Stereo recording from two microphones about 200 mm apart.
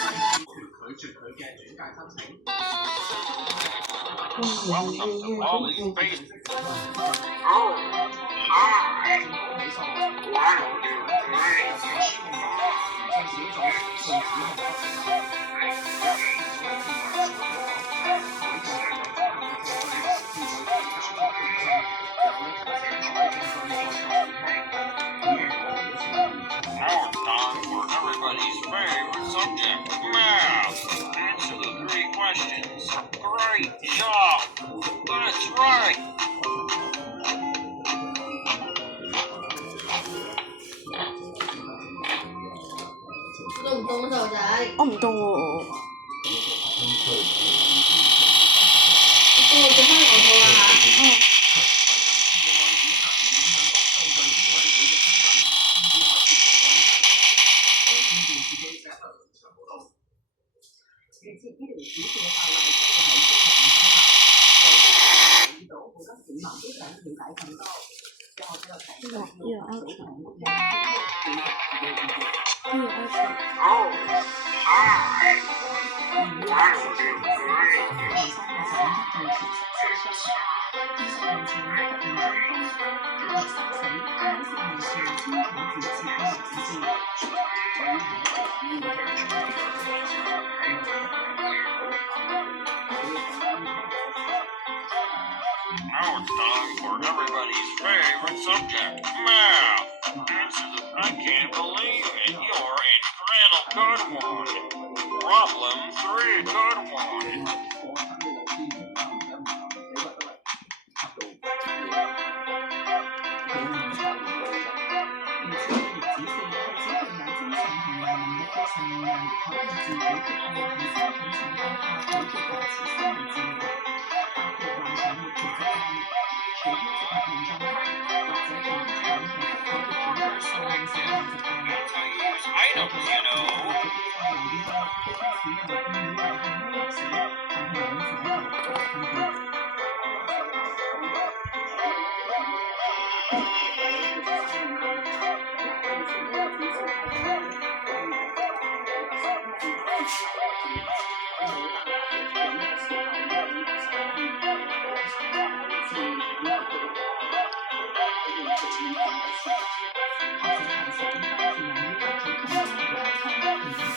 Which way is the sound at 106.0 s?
25° right (ahead or behind).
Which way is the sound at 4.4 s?
5° left (ahead or behind).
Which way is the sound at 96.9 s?
25° right (ahead or behind).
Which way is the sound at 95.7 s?
20° right (ahead or behind).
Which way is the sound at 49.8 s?
20° right (ahead or behind).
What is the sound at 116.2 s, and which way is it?
Music, 15° right (ahead or behind).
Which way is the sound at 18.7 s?
20° right (ahead or behind).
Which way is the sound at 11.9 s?
25° right (ahead or behind).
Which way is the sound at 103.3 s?
25° right (ahead or behind).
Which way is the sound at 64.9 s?
20° right (ahead or behind).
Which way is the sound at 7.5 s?
25° right (ahead or behind).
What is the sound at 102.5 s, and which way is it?
Radio, 30° right (ahead or behind).